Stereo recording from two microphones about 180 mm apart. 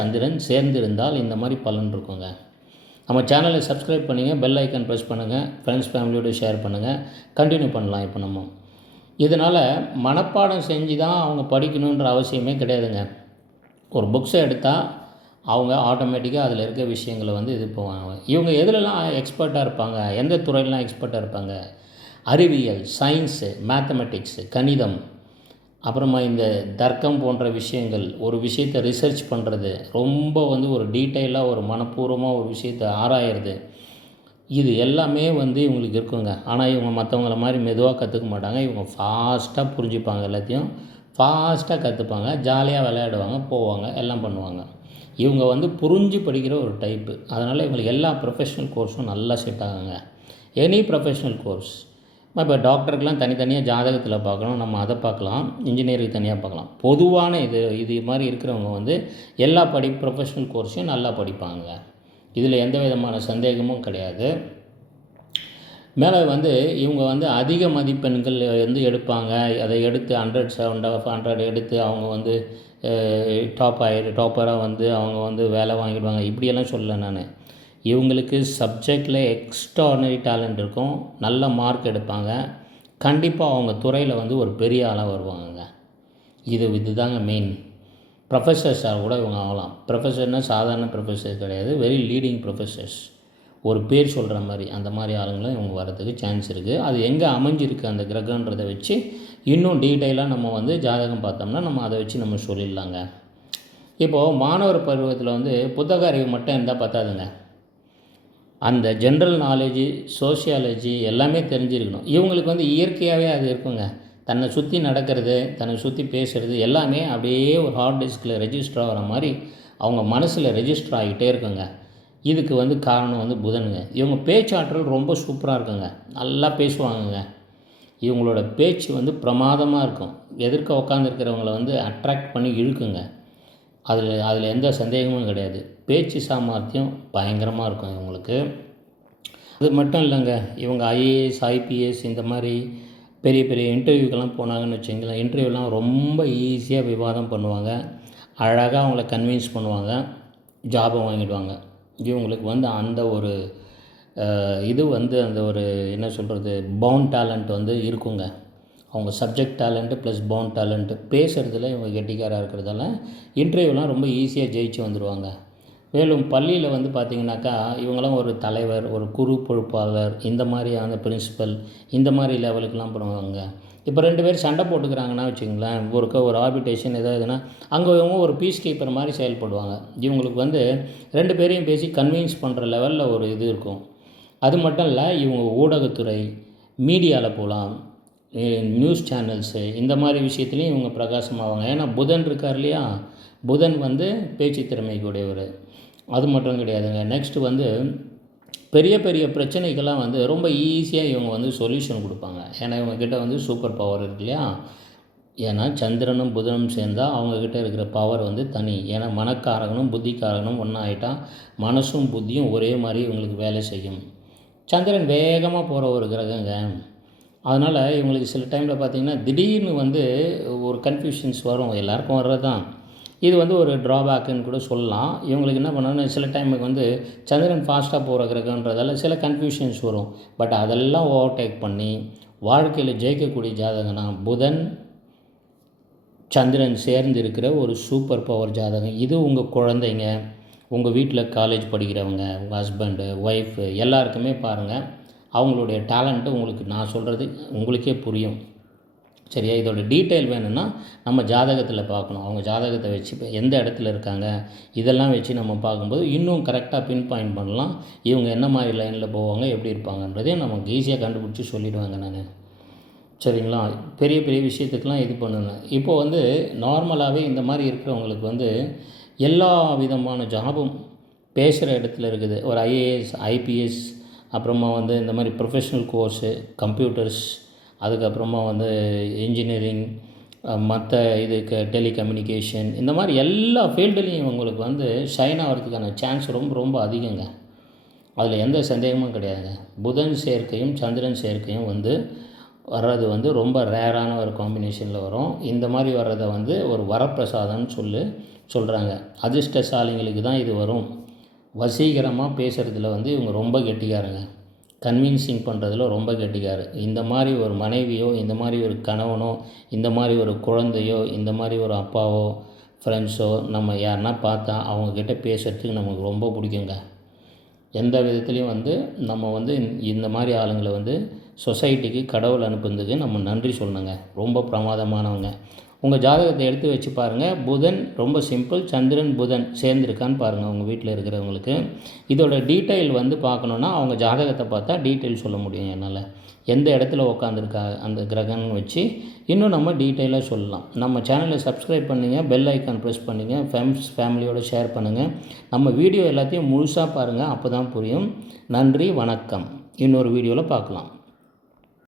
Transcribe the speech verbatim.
சந்திரன் சேர்ந்திருந்தால் இந்த மாதிரி பலன் இருக்குங்க. நம்ம சேனலை சப்ஸ்கிரைப் பண்ணிங்க, பெல் ஐக்கான் ப்ரெஸ் பண்ணுங்கள், ஃப்ரெண்ட்ஸ் ஃபேமிலியோடு ஷேர் பண்ணுங்கள். கண்டினியூ பண்ணலாம். இப்போ நம்ம இதனால் மனப்பாடம் செஞ்சு தான் அவங்க படிக்கணுன்ற அவசியமே கிடையாதுங்க. ஒரு புக்ஸை எடுத்தால் அவங்க ஆட்டோமேட்டிக்காக அதில் இருக்க விஷயங்களை வந்து இது போவாங்க. இவங்க எதுலலாம் எக்ஸ்பர்ட்டாக இருப்பாங்க, எந்த துறையிலாம் எக்ஸ்பர்ட்டாக இருப்பாங்க? அறிவியல், சயின்ஸு, மேத்தமெட்டிக்ஸு, கணிதம், அப்புறமா இந்த தர்க்கம் போன்ற விஷயங்கள், ஒரு விஷயத்தை ரிசர்ச் பண்ணுறது, ரொம்ப வந்து ஒரு டீட்டெயிலாக ஒரு மனப்பூர்வமாக ஒரு விஷயத்தை ஆராயிறது, இது எல்லாமே வந்து இவங்களுக்கு இருக்குங்க. ஆனால் இவங்க மற்றவங்கள மாதிரி மெதுவாக கற்றுக்க மாட்டாங்க. இவங்க ஃபாஸ்ட்டாக புரிஞ்சுப்பாங்க, எல்லாத்தையும் ஃபாஸ்ட்டாக கற்றுப்பாங்க, ஜாலியாக விளையாடுவாங்க, போவாங்க, எல்லாம் பண்ணுவாங்க. இவங்க வந்து புரிஞ்சு படிக்கிற ஒரு டைப்பு. அதனால் இவங்களுக்கு எல்லா ப்ரொஃபஷ்னல் கோர்ஸும் நல்லா செட் ஆகுங்க. Any professional course. இப்போ டாக்டருக்கெலாம் தனித்தனியாக ஜாதகத்தில் பார்க்கணும், நம்ம அதை பார்க்கலாம். இன்ஜினியருக்கு தனியாக பார்க்கலாம். பொதுவான இது இது மாதிரி இருக்கிறவங்க வந்து எல்லா படி ப்ரொஃபஷ்னல் கோர்ஸையும் நல்லா படிப்பாங்க. இதில் எந்த விதமான சந்தேகமும் கிடையாது. மேலே வந்து இவங்க வந்து அதிக மதிப்பெண்கள் வந்து எடுப்பாங்க. அதை எடுத்து ஹண்ட்ரட் செவன் ஆஃப் ஹண்ட்ரட் எடுத்து அவங்க வந்து டாப் ஆகிடு டாப்பராக வந்து அவங்க வந்து வேலை வாங்கிடுவாங்க. இப்படியெல்லாம் சொல்லலை நான். இவங்களுக்கு சப்ஜெக்டில் எக்ஸ்ட்ரானரி டேலண்ட் இருக்கும், நல்ல மார்க் எடுப்பாங்க, கண்டிப்பாக அவங்க துறையில் வந்து ஒரு பெரிய ஆளாக வருவாங்க. இது இதுதாங்க மெயின். ப்ரொஃபஸர்ஸாக கூட இவங்க ஆகலாம். ப்ரொஃபஸர்னால் சாதாரண ப்ரொஃபஸர் கிடையாது, வெரி லீடிங் ப்ரொஃபஸர்ஸ். ஒரு பேர் சொல்கிற மாதிரி அந்த மாதிரி ஆளுங்களும் இவங்க வரதுக்கு சான்ஸ் இருக்குது. அது எங்கே அமைஞ்சிருக்கு அந்த கிரகன்றதை வச்சு இன்னும் டீட்டெயிலாக நம்ம வந்து ஜாதகம் பார்த்தோம்னா நம்ம அதை வச்சு நம்ம சொல்லிடலாங்க. இப்போது மாணவர் பருவத்தில் வந்து புத்தக அறிவு மட்டும் இருந்தால் பத்தாதுங்க. அந்த ஜென்ரல் நாலேஜு, சோஷியாலஜி எல்லாமே தெரிஞ்சிருக்கணும். இவங்களுக்கு வந்து இயற்கையாகவே அது இருக்குங்க. தன்னை சுற்றி நடக்கிறது, தன்னை சுற்றி பேசுகிறது எல்லாமே அப்படியே ஒரு ஹார்ட் டிஸ்கில் ரெஜிஸ்டர் ஆகிற மாதிரி அவங்க மனசில் ரெஜிஸ்டர் ஆகிட்டே இருக்குங்க. இதுக்கு வந்து காரணம் வந்து புதனுங்க. இவங்க பேச்சாற்றல் ரொம்ப சூப்பராக இருக்குங்க, நல்லா பேசுவாங்கங்க. இவங்களோட பேச்சு வந்து பிரமாதமாக இருக்கும். எதிர்க்க உட்காந்துருக்கிறவங்கள வந்து அட்ராக்ட் பண்ணி இழுக்குங்க. அதில் அதில் எந்த சந்தேகமும் கிடையாது. பேச்சு சாமர்த்தியம் பயங்கரமாக இருக்கும் இவங்களுக்கு. அது மட்டும் இல்லைங்க, இவங்க ஐஏஎஸ், ஐபிஎஸ் இந்த மாதிரி பெரிய பெரிய இன்டர்வியூக்கெல்லாம் போனாங்கன்னு வச்சுங்களேன், இன்டர்வியூலாம் ரொம்ப ஈஸியாக விவாதம் பண்ணுவாங்க, அழகாக அவங்கள கன்வின்ஸ் பண்ணுவாங்க, ஜாபை வாங்கிடுவாங்க. இவங்களுக்கு வந்து அந்த ஒரு இது வந்து அந்த ஒரு என்ன சொல்கிறது பவுண்ட் டேலண்ட் வந்து இருக்குங்க. அவங்க subject talent plus bound talent பேசுகிறதுல இவங்க கெட்டிக்காராக இருக்கிறதால இன்டர்வியூலாம் ரொம்ப ஈஸியாக ஜெயிச்சு வந்துடுவாங்க. மேலும் பள்ளியில் வந்து பார்த்திங்கனாக்கா இவங்களாம் ஒரு தலைவர், ஒரு குரு பொறுப்பாளர், இந்த மாதிரியான பிரின்சிபல், இந்த மாதிரி லெவலுக்கெலாம் பண்ணுவாங்க. இப்போ ரெண்டு பேர் சண்டை போட்டுக்கிறாங்கன்னா வச்சுங்களேன், ஒரு ஒரு ஆர்பிட்ரேஷன் ஏதாவதுன்னா அங்கே இவங்க ஒரு பீஸ் கீப்பர் மாதிரி செயல்படுவாங்க. இவங்களுக்கு வந்து ரெண்டு பேரையும் பேசி கன்வின்ஸ் பண்ணுற லெவலில் ஒரு இது இருக்கும். அது மட்டும் இல்லை, இவங்க ஊடகத்துறை, மீடியாவில் போகலாம், நியூஸ் சேனல்ஸு இந்த மாதிரி விஷயத்துலையும் இவங்க பிரகாசமாவாங்க. ஏன்னா புதன் இருக்கார் இல்லையா, புதன் வந்து பேச்சு திறமைக்குடையவர். அது மட்டும் கிடையாதுங்க. நெக்ஸ்ட்டு வந்து பெரிய பெரிய பிரச்சனைக்கெல்லாம் வந்து ரொம்ப ஈஸியாக இவங்க வந்து சொல்யூஷன் கொடுப்பாங்க. ஏன்னா இவங்கக்கிட்ட வந்து சூப்பர் பவர் இருக்கு இல்லையா. ஏன்னா சந்திரனும் புதனும் சேர்ந்தால் அவங்கக்கிட்ட இருக்கிற பவர் வந்து தனி. ஏன்னா மனக்காரகனும் புத்திக்காரகனும் ஒன்றா ஆகிட்டால் மனசும் புத்தியும் ஒரே மாதிரி இவங்களுக்கு வேலை செய்யும். சந்திரன் வேகமாக போகிற ஒரு கிரகங்க. அதனால் இவங்களுக்கு சில டைமில் பார்த்திங்கன்னா திடீர்னு வந்து ஒரு கன்ஃபியூஷன்ஸ் வரும், எல்லாருக்கும் வர்றது தான். இது வந்து ஒரு ட்ராபேக்குன்னு கூட சொல்லலாம். இவங்களுக்கு என்ன பண்ணணும்னு சில டைமுக்கு வந்து சந்திரன் ஃபாஸ்ட்டாக போகிற கிரகன்றதால சில கன்ஃபியூஷன்ஸ் வரும். பட் அதெல்லாம் ஓவர்டேக் பண்ணி வாழ்க்கையில் ஜெயிக்கக்கூடிய ஜாதகம்னா புதன் சந்திரன் சேர்ந்து இருக்கிற ஒரு சூப்பர் பவர் ஜாதகம். இது உங்கள் குழந்தைங்க, உங்கள் வீட்டில் காலேஜ் படிக்கிறவங்க, உங்கள் ஹஸ்பண்டு, ஒய்ஃபு எல்லாருக்குமே பாருங்கள், அவங்களுடைய டேலண்ட்டு உங்களுக்கு நான் சொல்கிறது உங்களுக்கே புரியும். சரியா? இதோட டீட்டெயில் வேணும்னா நம்ம ஜாதகத்தில் பார்க்கணும். அவங்க ஜாதகத்தை வச்சு எந்த இடத்துல இருக்காங்க இதெல்லாம் வச்சு நம்ம பார்க்கும்போது இன்னும் கரெக்டாக பின் பாயிண்ட் பண்ணலாம். இவங்க என்ன மாதிரி லைனில் போவாங்க, எப்படி இருப்பாங்கன்றதையும் நமக்கு ஈஸியாக கண்டுபிடிச்சி சொல்லிவிடுவாங்க நான். சரிங்களா? பெரிய பெரிய விஷயத்துக்கெலாம் இது பண்ணணும். இப்போ வந்து நார்மலாகவே இந்த மாதிரி இருக்கிறவங்களுக்கு வந்து எல்லா விதமான ஜாபும் பேசுகிற இடத்துல இருக்குது. ஒரு ஐஏஎஸ், ஐபிஎஸ், அப்புறமா வந்து இந்த மாதிரி ப்ரொஃபஷ்னல் கோர்ஸு, கம்ப்யூட்டர்ஸ், அதுக்கப்புறமா வந்து இன்ஜினியரிங், மற்ற இதுக்கு டெலிகம்யூனிகேஷன், இந்த மாதிரி எல்லா ஃபீல்டுலேயும் இவங்களுக்கு வந்து ஷைன் ஆகிறதுக்கான சான்ஸ் ரொம்ப ரொம்ப அதிகங்க. அதில் எந்த சந்தேகமும் கிடையாதுங்க. புதன் சேர்க்கையும் சந்திரன் சேர்க்கையும் வந்து வர்றது வந்து ரொம்ப ரேரான ஒரு காம்பினேஷனில் வரும். இந்த மாதிரி வர்றதை வந்து ஒரு வரப்பிரசாதம்னு சொல்லி சொல்கிறாங்க. அதிர்ஷ்டசாலிங்களுக்கு தான் இது வரும். வசீகரமாக பேசுகிறதுல வந்து இவங்க ரொம்ப கெட்டிக்காருங்க. கன்வின்சிங் பண்ணுறதுல ரொம்ப கெட்டிக்காரு. இந்த மாதிரி ஒரு மனைவியோ, இந்த மாதிரி ஒரு கணவனோ, இந்த மாதிரி ஒரு குழந்தையோ, இந்த மாதிரி ஒரு அப்பாவோ, ஃப்ரெண்ட்ஸோ நம்ம யாருன்னா பார்த்தா அவங்கக்கிட்ட பேசுகிறதுக்கு நமக்கு ரொம்ப பிடிக்குங்க. எந்த விதத்துலேயும் வந்து நம்ம வந்து இந்த மாதிரி ஆளுங்களை வந்து சொசைட்டிக்கு கடவுள் அனுப்புறதுக்கு நம்ம நன்றி சொல்லணுங்க. ரொம்ப பிரமாதமானவங்க. உங்கள் ஜாதகத்தை எடுத்து வச்சு பாருங்கள். புதன் ரொம்ப சிம்பிள், சந்திரன் புதன் சேர்ந்துருக்கான்னு பாருங்கள் உங்கள் வீட்டில் இருக்கிறவங்களுக்கு. இதோட டீட்டெயில் வந்து பார்க்கணுன்னா அவங்க ஜாதகத்தை பார்த்தா டீட்டெயில் சொல்ல முடியும் என்னால். எந்த இடத்துல உட்காந்துருக்கா அந்த கிரகம்னு வச்சு இன்னும் நம்ம டீட்டெயிலாக சொல்லலாம். நம்ம சேனலை சப்ஸ்கிரைப் பண்ணுங்கள், பெல் ஐக்கான் ப்ரெஸ் பண்ணுங்கள், ஃப்ரெண்ட்ஸ் ஃபேமிலியோடு ஷேர் பண்ணுங்கள். நம்ம வீடியோ எல்லாத்தையும் முழுசாக பாருங்கள், அப்போ தான் புரியும். நன்றி, வணக்கம். இன்னொரு வீடியோவில் பார்க்கலாம்.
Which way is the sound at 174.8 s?
25° right (ahead or behind).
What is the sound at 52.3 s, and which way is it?
A man's voice, 25° right (ahead or behind).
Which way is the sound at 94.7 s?
25° right (ahead or behind).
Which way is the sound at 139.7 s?
25° right (ahead or behind).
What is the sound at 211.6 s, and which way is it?
A man's voice, 25° right (ahead or behind).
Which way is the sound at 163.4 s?
45° right (ahead or behind).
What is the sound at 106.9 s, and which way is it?
Speech, 25° right (ahead or behind).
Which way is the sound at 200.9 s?
25° right (ahead or behind).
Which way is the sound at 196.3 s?
25° right (ahead or behind).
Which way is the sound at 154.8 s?
25° right (ahead or behind).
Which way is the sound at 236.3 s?
25° right (ahead or behind).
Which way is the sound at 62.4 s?
45° right (ahead or behind).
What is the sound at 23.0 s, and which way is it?
Speech, 35° right (ahead or behind).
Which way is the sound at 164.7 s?
25° right (ahead or behind).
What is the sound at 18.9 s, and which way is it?
A man's voice, 25° right (ahead or behind).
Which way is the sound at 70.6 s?
25° right (ahead or behind).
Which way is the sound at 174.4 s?
40° right (ahead or behind).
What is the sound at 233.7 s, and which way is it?
A man's voice, 25° right (ahead or behind).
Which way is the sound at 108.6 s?
25° right (ahead or behind).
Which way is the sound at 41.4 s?
25° right (ahead or behind).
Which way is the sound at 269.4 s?
45° right (ahead or behind).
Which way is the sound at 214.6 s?
30° right (ahead or behind).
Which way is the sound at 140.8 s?
25° right (ahead or behind).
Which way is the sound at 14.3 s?
20° right (ahead or behind).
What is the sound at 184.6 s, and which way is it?
A man's voice, 35° right (ahead or behind).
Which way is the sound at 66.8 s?
25° right (ahead or behind).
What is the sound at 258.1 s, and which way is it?
Speech, 25° right (ahead or behind).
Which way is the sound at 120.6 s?
25° right (ahead or behind).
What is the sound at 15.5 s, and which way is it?
Speech, 50° right (ahead or behind).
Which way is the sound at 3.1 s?
25° right (ahead or behind).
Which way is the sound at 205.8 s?
25° right (ahead or behind).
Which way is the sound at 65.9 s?
45° right (ahead or behind).